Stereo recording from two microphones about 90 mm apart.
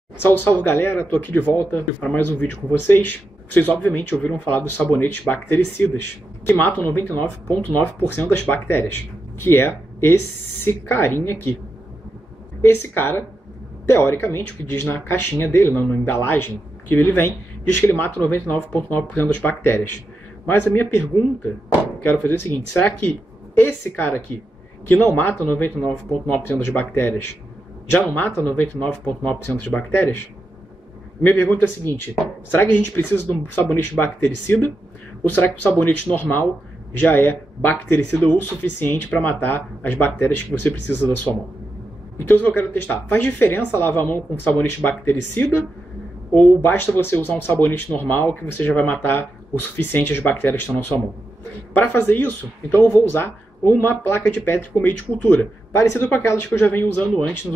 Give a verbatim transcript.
Salve, salve galera, tô aqui de volta para mais um vídeo com vocês. Vocês obviamente ouviram falar dos sabonetes bactericidas, que matam noventa e nove vírgula nove por cento das bactérias, que é esse carinha aqui. Esse cara, teoricamente, o que diz na caixinha dele, na, na embalagem que ele vem, diz que ele mata noventa e nove vírgula nove por cento das bactérias. Mas a minha pergunta, que eu quero fazer é a seguinte: será que esse cara aqui, que não mata noventa e nove vírgula nove por cento das bactérias, já não mata noventa e nove vírgula nove por cento das bactérias? Minha pergunta é a seguinte: será que a gente precisa de um sabonete bactericida? Ou será que o sabonete normal já é bactericida o suficiente para matar as bactérias que você precisa da sua mão? Então isso que eu quero testar. Faz diferença lavar a mão com sabonete bactericida? Ou basta você usar um sabonete normal que você já vai matar o suficiente as bactérias que estão na sua mão? Para fazer isso, então eu vou usar uma placa de Petri com meio de cultura, parecida com aquelas que eu já venho usando antes nos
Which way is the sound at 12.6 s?
25° left (ahead or behind).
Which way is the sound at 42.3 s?
20° left (ahead or behind).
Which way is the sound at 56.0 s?
20° left (ahead or behind).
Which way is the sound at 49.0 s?
25° left (ahead or behind).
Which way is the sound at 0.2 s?
25° left (ahead or behind).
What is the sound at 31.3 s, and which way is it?
Speech, 20° left (ahead or behind).